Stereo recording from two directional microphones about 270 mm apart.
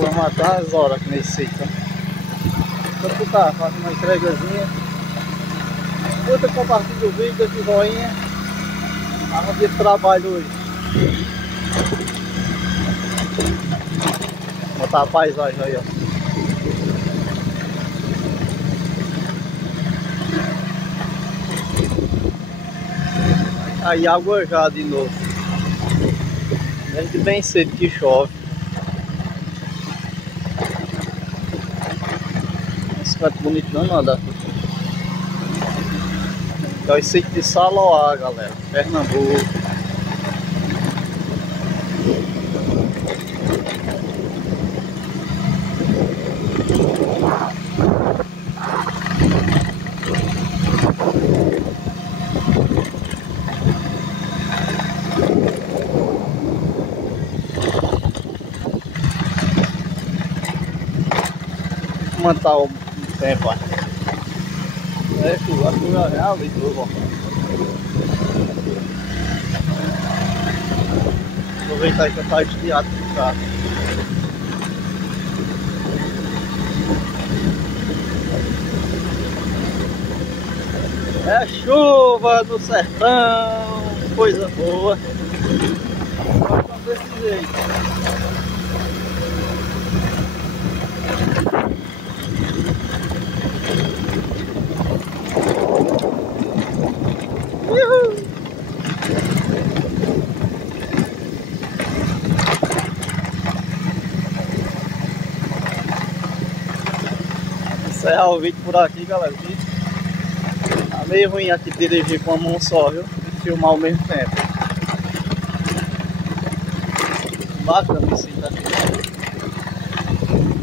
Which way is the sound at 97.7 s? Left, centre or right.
Centre.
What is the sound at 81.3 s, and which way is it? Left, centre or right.
Speech, centre.